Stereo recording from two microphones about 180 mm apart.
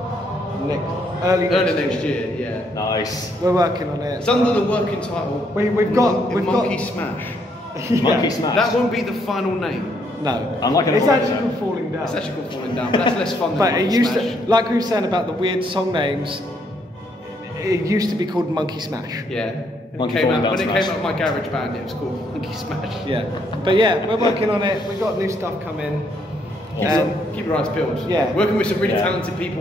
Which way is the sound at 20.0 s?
25° left (ahead or behind).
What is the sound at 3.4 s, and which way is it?
A man's voice, 20° right (ahead or behind).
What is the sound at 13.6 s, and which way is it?
A man's voice, 20° right (ahead or behind).